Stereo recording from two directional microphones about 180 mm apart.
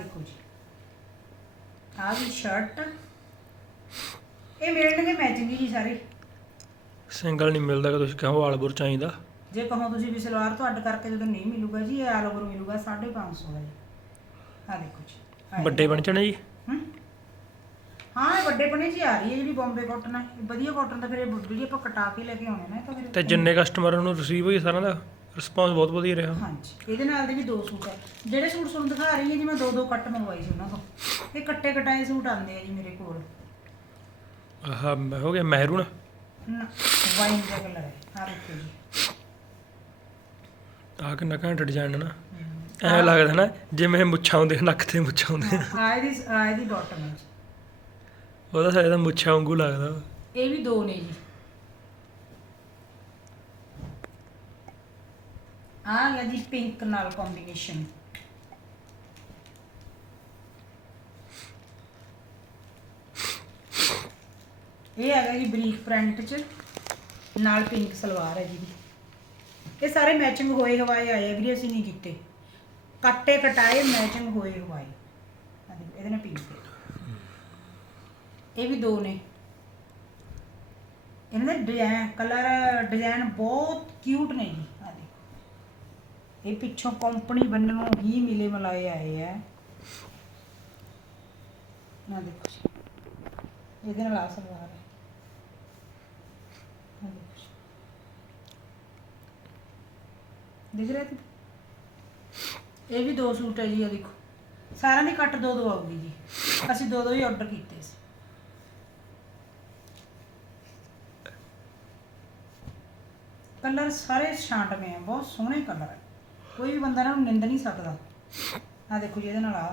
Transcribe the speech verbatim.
ਦੇਖੋ ਜੀ ਆਹ ਵੀ ਸ਼ਰਟ ਇਹ ਮਿਲਣਗੇ ਮੈਚਿੰਗ ਹੀ ਸਾਰੇ ਸਿੰਗਲ ਨਹੀਂ ਮਿਲਦਾ ਕਿ ਤੁਸੀਂ ਕਹੋ ਆਲਬੁਰ ਚਾਹੀਦਾ ਜੇ ਕਹੋ ਤੁਸੀਂ ਵੀ ਸਲਵਾਰ ਤੋਂ ਅੱਡ ਕਰਕੇ ਜਦੋਂ ਨਹੀਂ ਮਿਲੂਗਾ ਜੀ ਇਹ ਆਲਬੁਰ ਮਿਲੂਗਾ ਸਾਢੇ ਪੰਜ ਸੌ ਦਾ ਜੀ ਆਹ ਦੇਖੋ ਜੀ ਵੱਡੇ ਬਣ ਜਾਣੇ ਜੀ ਹਾਂ ਇਹ ਵੱਡੇ ਬਣੇ ਜੀ ਆ ਰਹੀ ਹੈ ਜਿਹੜੀ ਬੰਬੇ ਕਾਟਨ ਹੈ ਵਧੀਆ ਕਾਟਨ ਦਾ ਫਿਰ ਇਹ ਵੀਡੀਓ ਆਪਾਂ ਕਟਾ ਕੇ ਲੈ ਕੇ ਆਉਣੇ ਨੇ ਤਾਂ ਫਿਰ ਤੇ ਜਿੰਨੇ ਕਸਟਮਰਾਂ ਨੂੰ ਰਿਸੀਵ ਹੋਈ ਸਾਰਿਆਂ ਦਾ ਰਿਸਪੌਂਸ ਬਹੁਤ ਵਧੀਆ ਰਿਹਾ ਹਾਂਜੀ ਇਹਦੇ ਨਾਲ ਦੇ ਵੀ ਦੋ ਸੂਟ ਹੈ ਜਿਹੜੇ ਸੂਟ ਤੁਹਾਨੂੰ ਦਿਖਾ ਰਹੀ ਹੈ ਜੀ ਮੈਂ ਦੋ ਦੋ ਕੱਟ ਮੰਗਵਾਈ ਸੀ ਉਹਨਾਂ ਤੋਂ ਇਹ ਕੱਟੇ ਕਟਾਏ ਸੂਟ ਆਉਂਦੇ ਆ ਜੀ ਮੇਰੇ ਕੋਲ ਆਹ ਹੋ ਗਿਆ ਮਹਿਰੂਨ ਵਾਈਨ ਦਾ ਕਲਰ ਹੈ ਆਹ ਦੇਖੋ ਜੀ ਆਹ ਕਿੰਨਾ ਘੈਂਟ ਡਿਜ਼ਾਈਨ ਹੈ ਨਾ ਐਂ ਲੱਗਦਾ ਨਾ ਜਿਵੇਂ ਮੁੱਛਾਂ ਹੁੰਦੇ ਨੱਕ ਤੇ ਮੁੱਛਾਂ ਹੁੰਦੇ ਆਹ ਇਹਦੀ ਆਹ ਇਹਦੀ ਬਾਟਮ ਹੈ ਉਹਦਾ ਸਾਇਦ ਤਾਂ ਮੁੱਛਾਂ ਵਾਂਗੂ ਲੱਗਦਾ ਇਹ ਵੀ ਦੋ ਨੇ ਜੀ ਆ ਗਿਆ ਜੀ ਪਿੰਕ ਨਾਲ ਕੰਬੀਨੇਸ਼ਨ ਇਹ ਆ ਗਿਆ ਜੀ ਬਰੀਕ ਪ੍ਰਿੰਟ ਚ ਨਾਲ ਪਿੰਕ ਸਲਵਾਰ ਹੈ ਜੀ ਇਹ ਸਾਰੇ ਮੈਚਿੰਗ ਹੋਏ ਹਵਾਏ ਆਏ ਆ ਵੀਰੇ ਅਸੀਂ ਨਹੀਂ ਕੀਤੇ ਕੱਟੇ ਕਟਾਏ ਮੈਚਿੰਗ ਹੋਏ ਹਵਾਏ ਇਹਦੇ ਨਾਲ ਪਿੰਕ ਇਹ ਵੀ ਦੋ ਨੇ ਇਹਨਾਂ ਦੇ ਡਿਜ਼ਾਈਨ ਕਲਰ ਡਿਜ਼ਾਈਨ ਬਹੁਤ ਕਿਊਟ ਨੇ ਜੀ ਆ ਦੇਖੋ ਇਹ ਪਿੱਛੋਂ ਕੰਪਨੀ ਬੰਨੋਂ ਹੀ ਮਿਲੇ ਮਲਾਏ ਆਏ ਆ ਨਾ ਦੇਖੋ ਜੀ ਇਹਦੇ ਨਾਲ ਆ ਸਲਵਾਰ ਹੈ ਆ ਦੇਖੋ ਦਿਖ ਰਿਹਾ ਇਹ ਵੀ ਦੋ ਸੂਟ ਹੈ ਜੀ ਆ ਦੇਖੋ ਸਾਰਿਆਂ ਦੀ ਕੱਟ ਦੋ ਦੋ ਆਊਗੀ ਜੀ ਅਸੀਂ ਦੋ ਦੋ ਹੀ ਆਰਡਰ ਕੀਤੇ ਸੀ कलर सारे छांट में है बहुत सोहने कलर है कोई भी बंदा ना निंद नहीं सकता आ देखो जी ये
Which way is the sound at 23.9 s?
Centre (ahead or behind).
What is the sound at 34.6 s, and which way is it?
Speech, centre (ahead or behind).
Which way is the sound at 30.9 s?
Centre (ahead or behind).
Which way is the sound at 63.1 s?
Centre (ahead or behind).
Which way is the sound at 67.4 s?
40° left (ahead or behind).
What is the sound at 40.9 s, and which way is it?
Speech, centre (ahead or behind).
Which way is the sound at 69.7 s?
50° left (ahead or behind).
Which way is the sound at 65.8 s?
20° left (ahead or behind).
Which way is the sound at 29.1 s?
10° left (ahead or behind).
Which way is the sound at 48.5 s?
Centre (ahead or behind).